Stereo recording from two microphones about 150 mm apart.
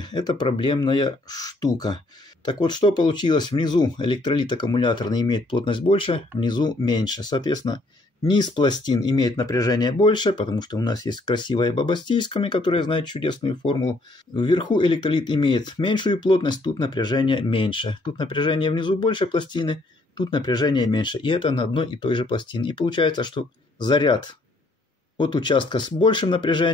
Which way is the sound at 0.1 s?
30° left (ahead or behind).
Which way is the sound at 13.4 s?
30° left (ahead or behind).